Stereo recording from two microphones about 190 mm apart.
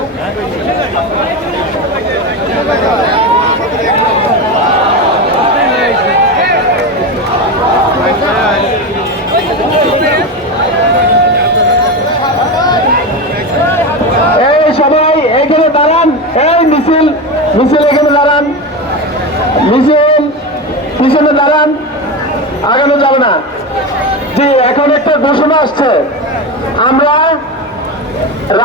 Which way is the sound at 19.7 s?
30° left (ahead or behind).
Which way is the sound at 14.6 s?
30° left (ahead or behind).